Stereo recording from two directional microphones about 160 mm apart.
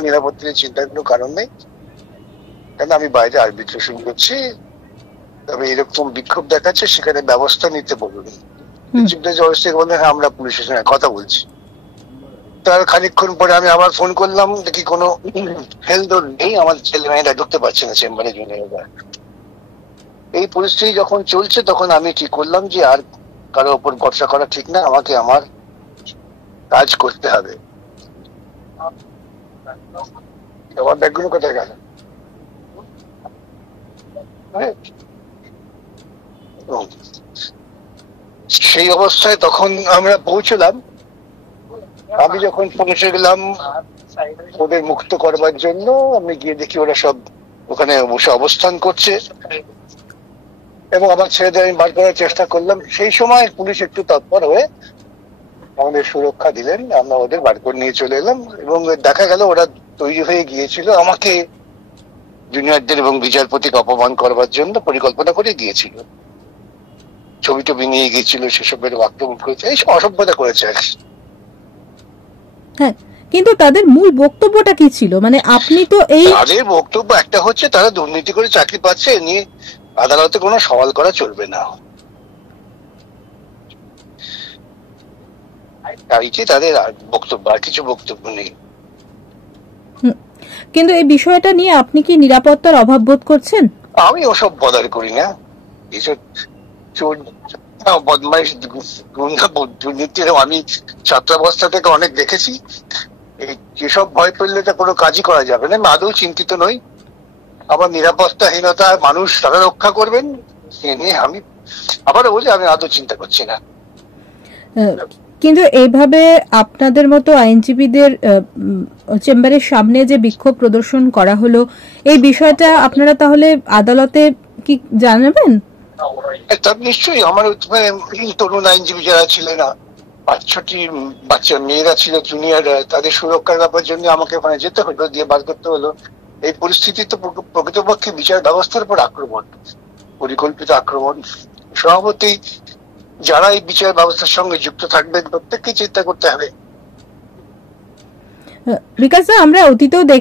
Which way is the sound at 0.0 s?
25° left (ahead or behind).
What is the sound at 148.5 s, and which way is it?
Speech, 20° left (ahead or behind).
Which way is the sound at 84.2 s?
25° left (ahead or behind).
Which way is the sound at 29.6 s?
25° left (ahead or behind).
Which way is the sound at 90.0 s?
20° left (ahead or behind).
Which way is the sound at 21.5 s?
25° left (ahead or behind).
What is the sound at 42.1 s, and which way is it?
Speech, 25° left (ahead or behind).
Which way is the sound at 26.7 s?
25° left (ahead or behind).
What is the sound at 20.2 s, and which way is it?
A woman's voice, 25° left (ahead or behind).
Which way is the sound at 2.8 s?
25° left (ahead or behind).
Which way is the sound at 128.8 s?
20° left (ahead or behind).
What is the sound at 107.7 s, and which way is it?
A woman's voice, 20° left (ahead or behind).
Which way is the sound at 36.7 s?
25° left (ahead or behind).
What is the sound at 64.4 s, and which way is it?
Speech, 25° left (ahead or behind).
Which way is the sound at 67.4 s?
25° left (ahead or behind).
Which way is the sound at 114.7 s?
20° left (ahead or behind).